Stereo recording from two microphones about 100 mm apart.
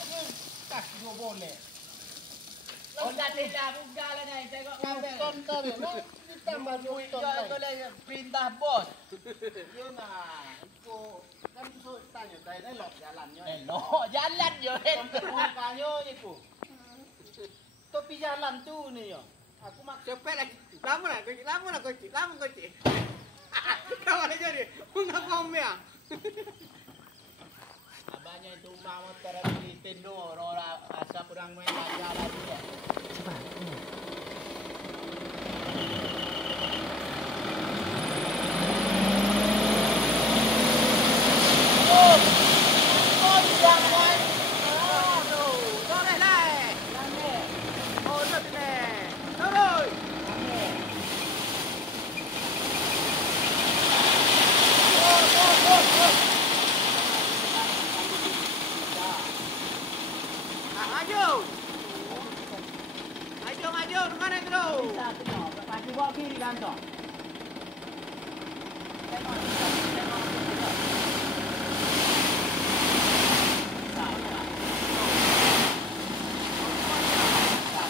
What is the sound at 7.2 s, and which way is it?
A man's voice, 50° right (ahead or behind).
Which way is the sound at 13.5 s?
40° right (ahead or behind).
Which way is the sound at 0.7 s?
40° right (ahead or behind).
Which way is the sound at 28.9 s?
20° right (ahead or behind).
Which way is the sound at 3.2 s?
30° right (ahead or behind).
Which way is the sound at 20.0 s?
40° right (ahead or behind).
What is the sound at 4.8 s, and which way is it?
A man's voice, 50° right (ahead or behind).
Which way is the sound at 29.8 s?
35° right (ahead or behind).